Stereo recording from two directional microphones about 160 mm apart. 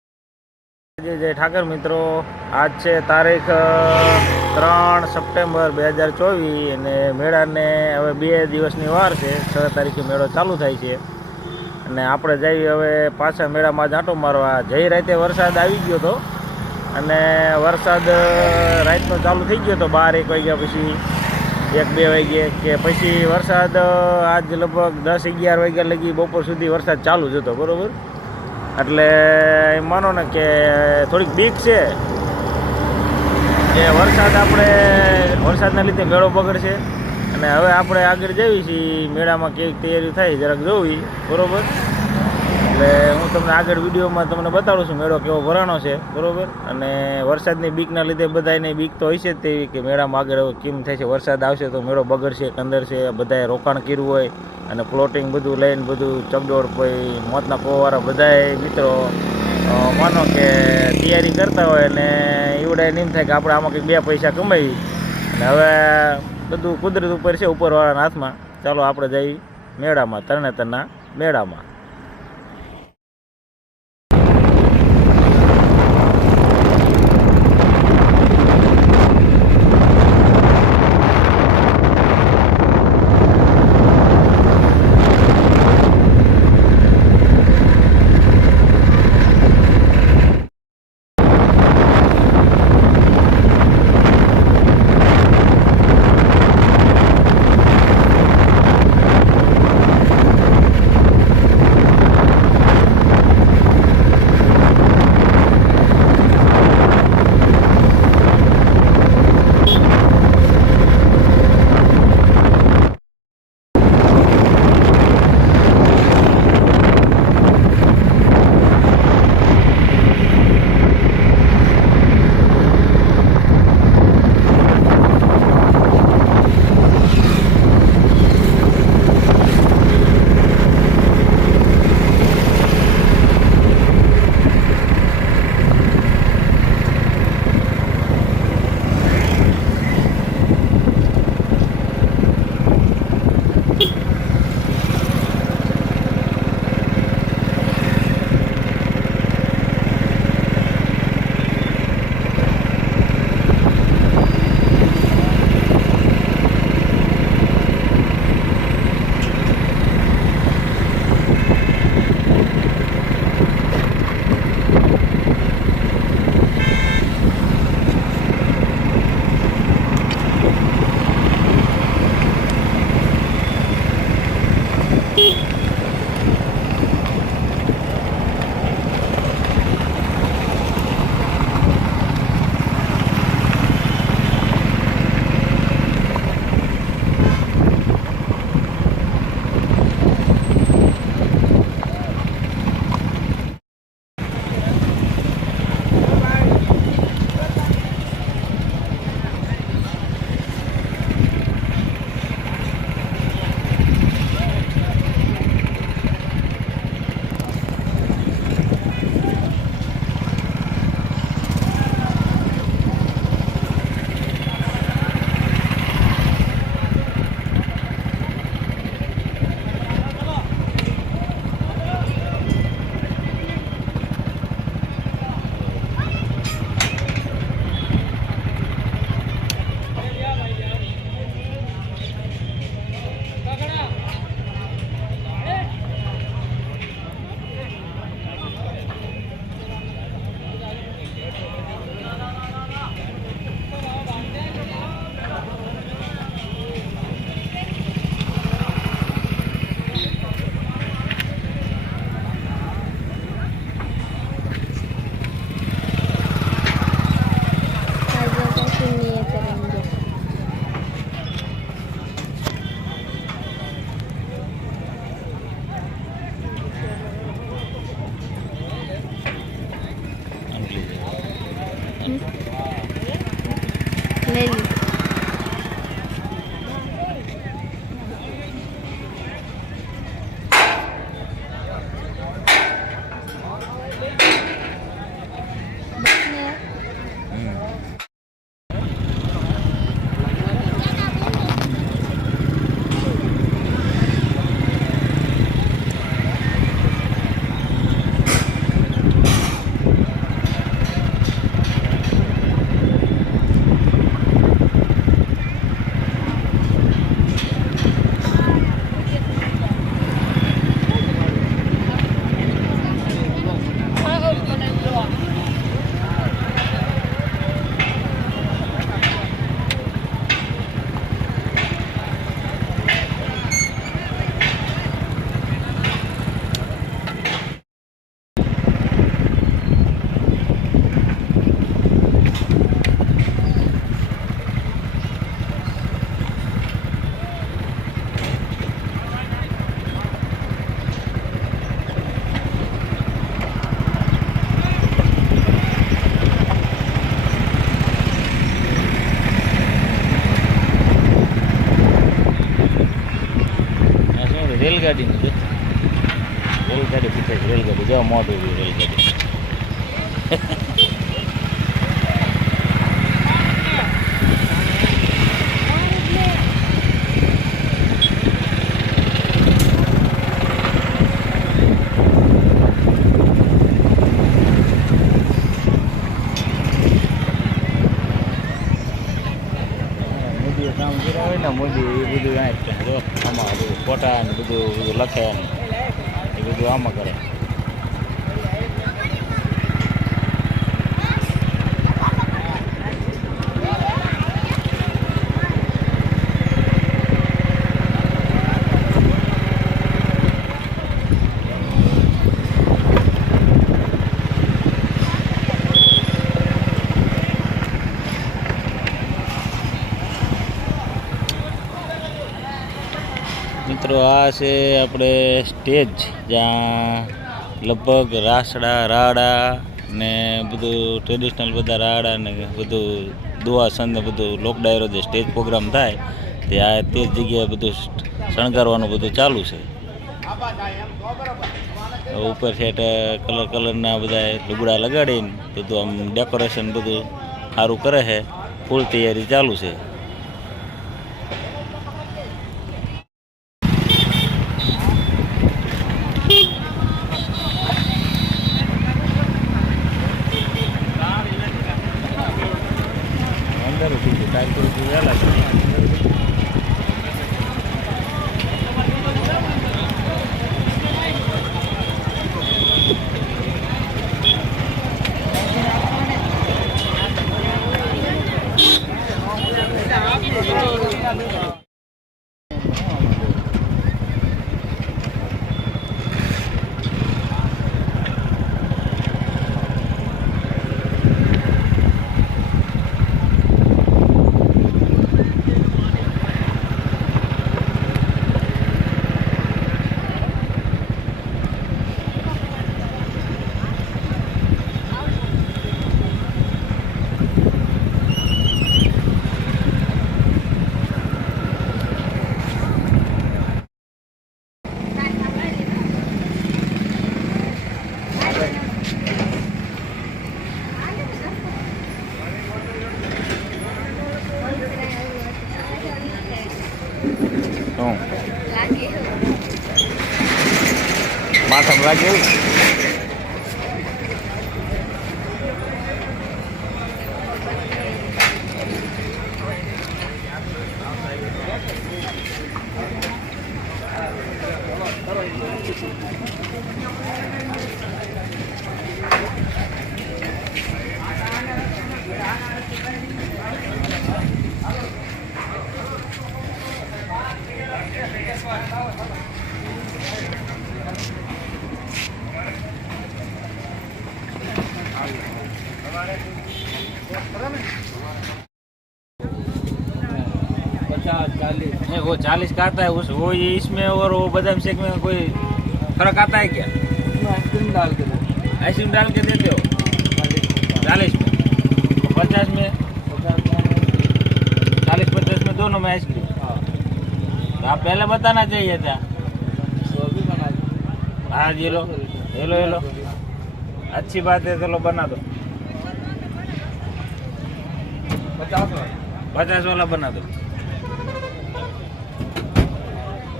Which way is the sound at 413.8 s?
85° left.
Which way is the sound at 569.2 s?
90° left.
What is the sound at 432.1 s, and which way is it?
A man's voice, 50° left (ahead or behind).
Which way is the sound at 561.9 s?
Centre (ahead or behind).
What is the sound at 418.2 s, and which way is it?
Speech, 35° left (ahead or behind).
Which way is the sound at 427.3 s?
40° left (ahead or behind).